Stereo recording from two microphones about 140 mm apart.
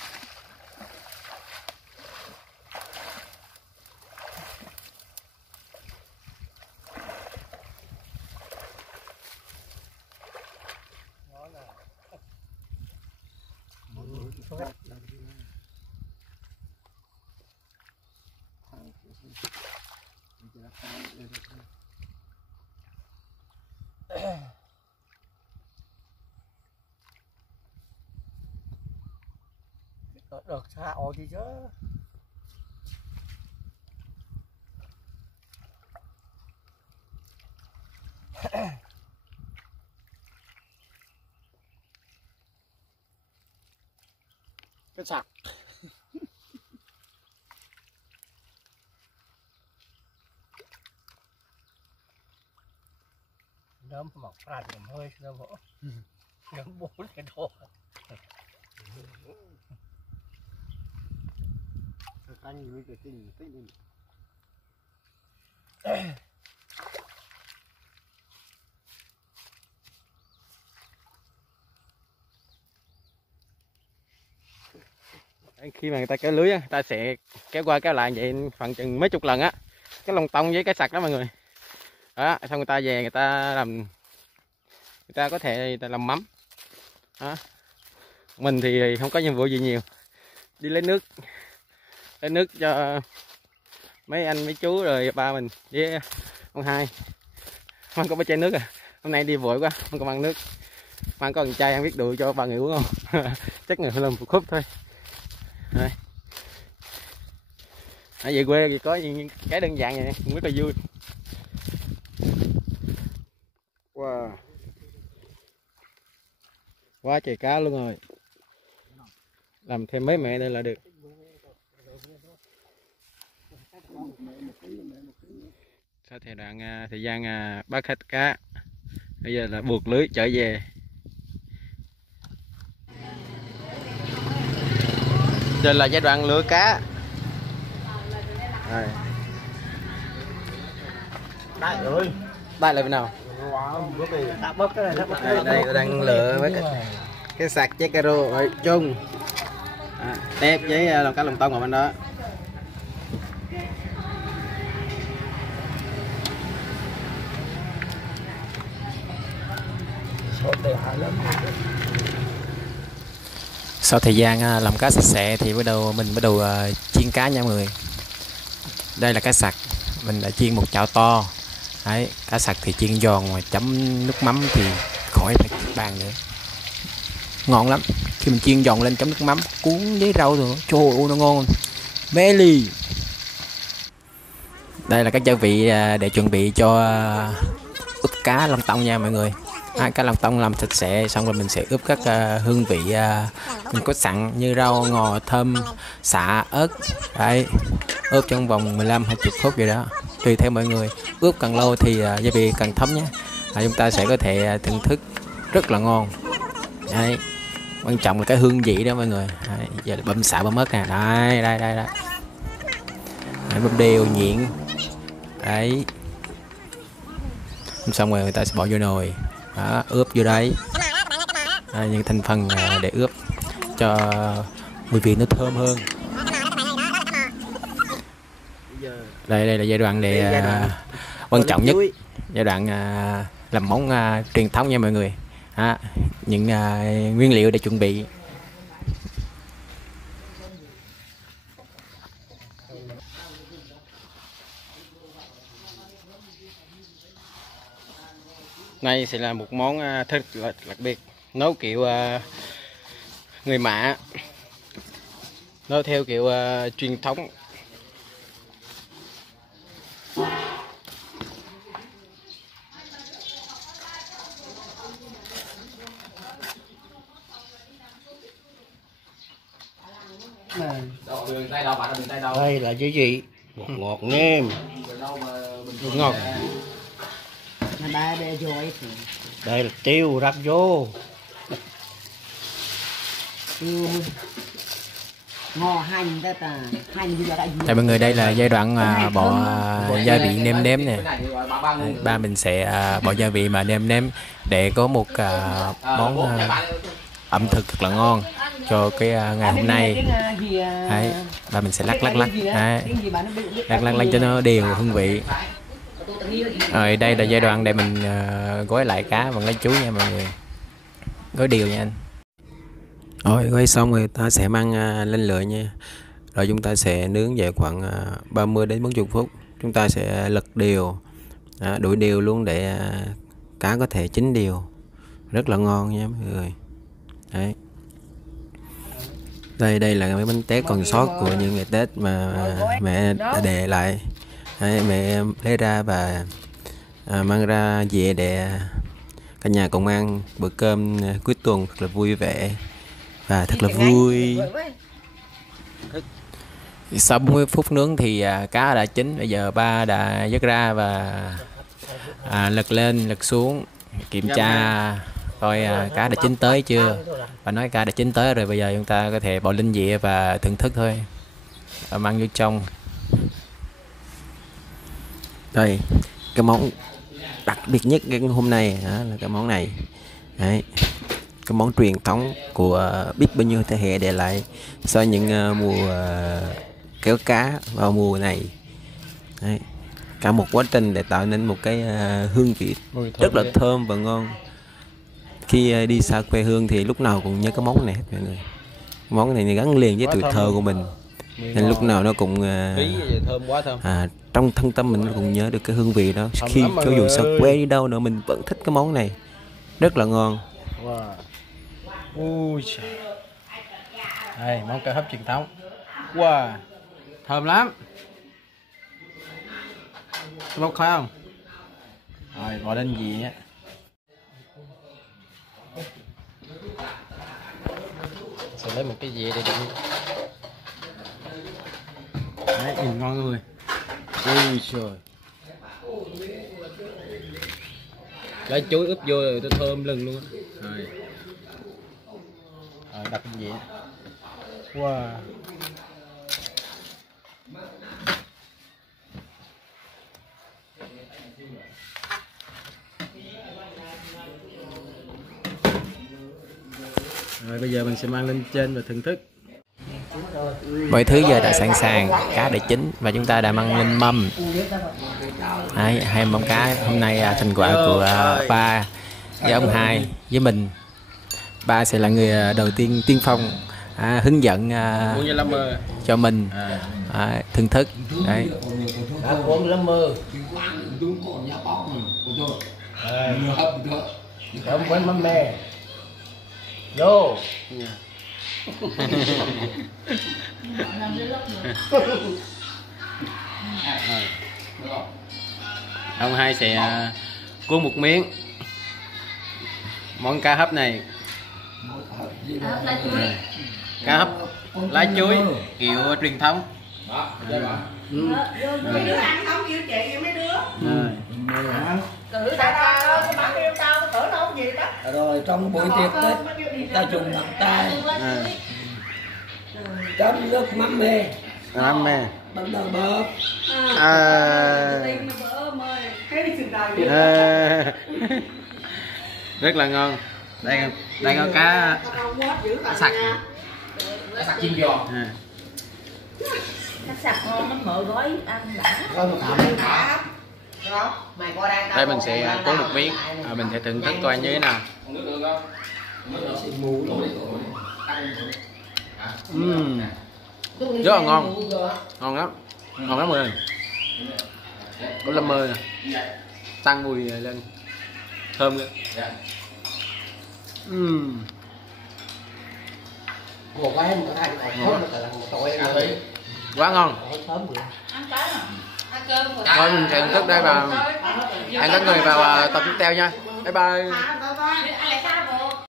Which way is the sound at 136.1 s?
25° left (ahead or behind).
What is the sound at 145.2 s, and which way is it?
Speech, 25° right (ahead or behind).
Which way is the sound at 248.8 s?
5° right (ahead or behind).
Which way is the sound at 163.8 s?
Centre (ahead or behind).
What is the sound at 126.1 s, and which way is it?
Speech, centre (ahead or behind).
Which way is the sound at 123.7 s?
5° right (ahead or behind).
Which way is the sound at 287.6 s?
Centre (ahead or behind).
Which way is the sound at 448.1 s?
Centre (ahead or behind).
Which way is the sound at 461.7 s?
Centre (ahead or behind).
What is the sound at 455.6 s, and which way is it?
Speech, centre (ahead or behind).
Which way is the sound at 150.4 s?
5° right (ahead or behind).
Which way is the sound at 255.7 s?
5° right (ahead or behind).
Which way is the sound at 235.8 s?
Centre (ahead or behind).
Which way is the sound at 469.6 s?
45° left (ahead or behind).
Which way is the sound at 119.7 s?
45° left (ahead or behind).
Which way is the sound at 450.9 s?
Centre (ahead or behind).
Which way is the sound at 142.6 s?
30° right (ahead or behind).